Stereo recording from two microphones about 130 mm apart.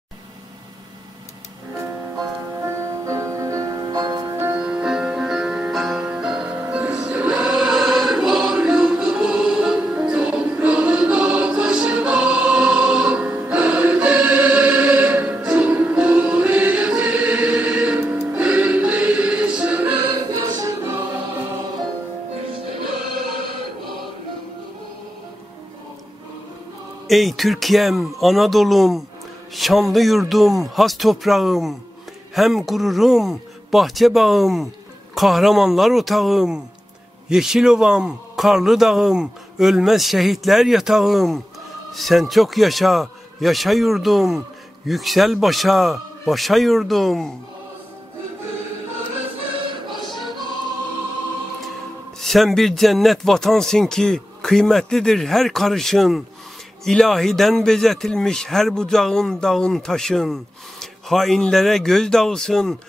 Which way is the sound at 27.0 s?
Centre (ahead or behind).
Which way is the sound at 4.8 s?
5° right (ahead or behind).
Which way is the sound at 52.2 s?
Centre (ahead or behind).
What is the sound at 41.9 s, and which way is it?
A man's voice, centre (ahead or behind).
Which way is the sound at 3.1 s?
30° right (ahead or behind).